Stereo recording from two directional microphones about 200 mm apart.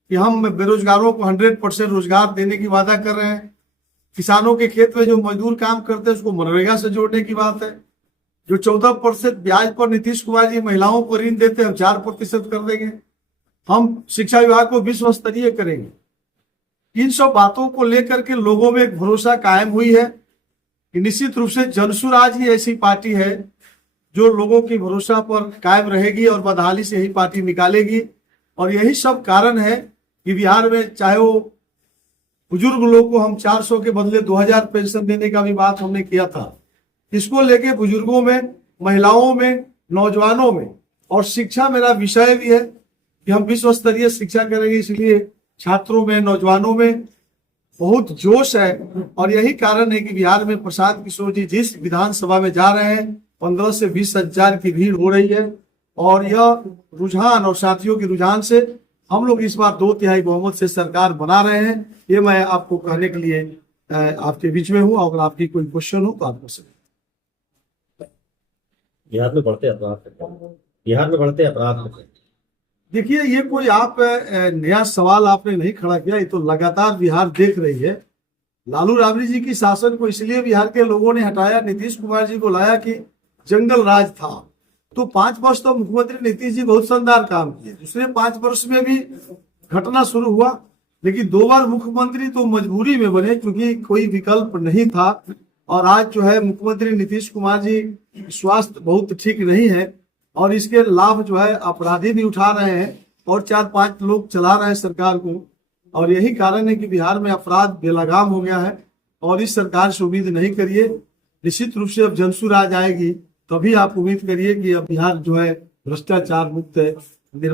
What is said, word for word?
कि हम बेरोजगारों को हंड्रेड परसेंट रोजगार देने की वादा कर रहे हैं। किसानों के खेत में जो मजदूर काम करते हैं उसको मनरेगा से जोड़ने की बात है। जो चौदह परसेंट ब्याज पर नीतीश कुमार जी महिलाओं को ऋण देते हैं, हम चार प्रतिशत कर देंगे। हम शिक्षा विभाग को विश्व स्तरीय करेंगे। इन सब बातों को लेकर के लोगों में एक भरोसा कायम हुई है कि निश्चित रूप से जनसुराज ही ऐसी पार्टी है जो लोगों की भरोसा पर कायम रहेगी और बदहाली से यही पार्टी निकालेगी। और यही सब कारण है कि बिहार में चाहे वो बुजुर्ग लोग को हम चार सौ के बदले दो हजार पेंशन देने का भी बात हमने किया था, इसको लेके बुजुर्गों में, महिलाओं में, नौजवानों में और शिक्षा मेरा विषय भी है कि हम विश्व स्तरीय शिक्षा करेंगे। इसलिए छात्रों में, नौजवानों में बहुत जोश है और यही कारण है कि बिहार में प्रशांत किशोर जी जिस विधानसभा में जा रहे हैं पंद्रह से बीस हजार की भीड़ हो रही है। और यह रुझान और साथियों के रुझान से हम लोग इस बार दो तिहाई बहुमत से सरकार बना रहे हैं। ये मैं आपको कहने के लिए आपके बीच में हूँ। अगर आपकी कोई क्वेश्चन हो तो आप पूछ सकते। बिहार में बढ़ते अपराध बिहार में बढ़ते अपराध देखिए, ये कोई आप नया सवाल आपने नहीं खड़ा किया, ये तो लगातार बिहार देख रही है। लालू राबड़ी जी की शासन को इसलिए बिहार के लोगों ने हटाया, नीतीश कुमार जी को लाया कि जंगल राज था। तो पांच वर्ष तो मुख्यमंत्री नीतीश जी बहुत शानदार काम किए। दूसरे पांच वर्ष में भी घटना शुरू हुआ, लेकिन दो बार मुख्यमंत्री तो मजबूरी में बने क्योंकि कोई विकल्प नहीं था। और आज जो है मुख्यमंत्री नीतीश कुमार जी स्वास्थ्य बहुत ठीक नहीं है और इसके लाभ जो है अपराधी भी उठा रहे हैं और चार पांच लोग चला रहे हैं सरकार को। और यही कारण है कि बिहार में अपराध बेलगाम हो गया है और इस सरकार से उम्मीद नहीं करिए। निश्चित रूप से अब जनसुराज आएगी तभी आप उम्मीद करिए कि अब बिहार जो है भ्रष्टाचार मुक्त है।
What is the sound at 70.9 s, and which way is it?
Speech, 50° right (ahead or behind).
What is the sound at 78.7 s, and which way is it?
A man's voice, 5° left (ahead or behind).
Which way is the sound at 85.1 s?
5° left (ahead or behind).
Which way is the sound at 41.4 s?
Centre (ahead or behind).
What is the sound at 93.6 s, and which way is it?
A man's voice, 5° left (ahead or behind).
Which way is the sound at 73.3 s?
Centre (ahead or behind).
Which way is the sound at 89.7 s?
Centre (ahead or behind).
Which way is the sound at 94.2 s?
Centre (ahead or behind).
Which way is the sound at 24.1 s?
5° left (ahead or behind).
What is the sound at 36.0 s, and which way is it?
Speech, 5° left (ahead or behind).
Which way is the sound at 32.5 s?
Centre (ahead or behind).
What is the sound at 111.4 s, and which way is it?
A man's voice, 5° left (ahead or behind).